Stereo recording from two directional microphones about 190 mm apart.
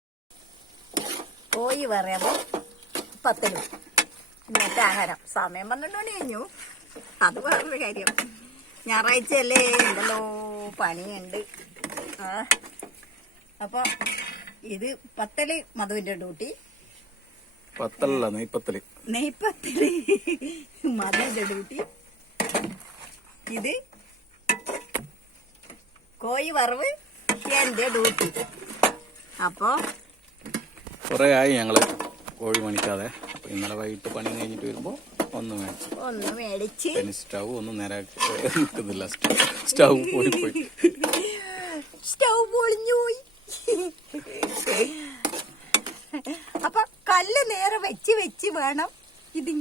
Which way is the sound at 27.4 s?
10° left (ahead or behind).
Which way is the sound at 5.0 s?
10° left (ahead or behind).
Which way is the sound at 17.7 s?
15° right (ahead or behind).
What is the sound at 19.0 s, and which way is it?
Speech, 35° left (ahead or behind).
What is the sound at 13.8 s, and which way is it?
Cutlery, 50° left (ahead or behind).